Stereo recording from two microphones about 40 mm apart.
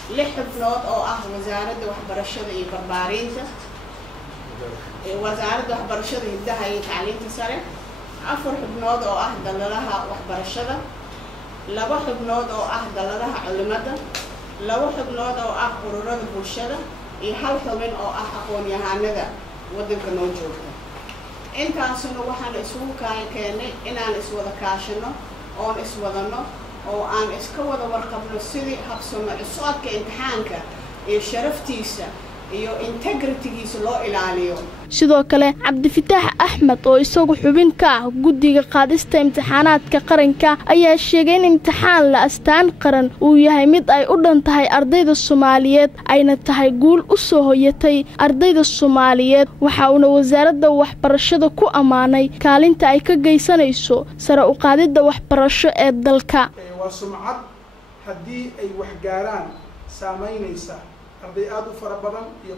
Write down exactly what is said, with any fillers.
lix xubnood oo ah wasaaradda waxbarashada iyo barbaarinta ee wasaaradda waxbarashada hidaha iyo tacliinta sare afar xubnood oo ah daladaha waxbarashada laba xubnood oo ah daladaha culimada laba xubnood oo ah ururada bulshada iyo hal xubin oo ah aqoon-yahanada waddanka noo joogta intaasuna waxaan isugu keenay inaan iswada kaashano oon iswadano oo aan iska wada warqabno sidii habsamo socodka imtixaanka iyo sharaftiisa iyo integrity-giisa loo ilaaliyo sidoo kale Cabdifitaax Axmed oo isagu xubin ka ah guddiga qaadista imtixaanaadka qaranka ayaa sheegay in imtixaan la astaan qaran uu yahay mid ay u dhan tahay ardayda Soomaaliyeed ayna tahay guul u soo hoyatay ardayda Soomaaliyeed waxa uu wasaaradda waxbarashada ku amaanay kaalinta ay ka geysanayso sare u qaadida waxbarasho ee dalka waa sumcad hadii ay wax gaaraan saameynaysa arday aad u fara badan iyo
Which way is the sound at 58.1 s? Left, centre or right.
Centre.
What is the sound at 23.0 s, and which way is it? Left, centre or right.
A woman's voice, centre.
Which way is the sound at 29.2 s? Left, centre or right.
Centre.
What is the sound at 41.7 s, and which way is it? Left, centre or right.
A woman's voice, left.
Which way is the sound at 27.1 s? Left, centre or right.
Centre.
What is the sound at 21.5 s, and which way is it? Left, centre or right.
A woman's voice, left.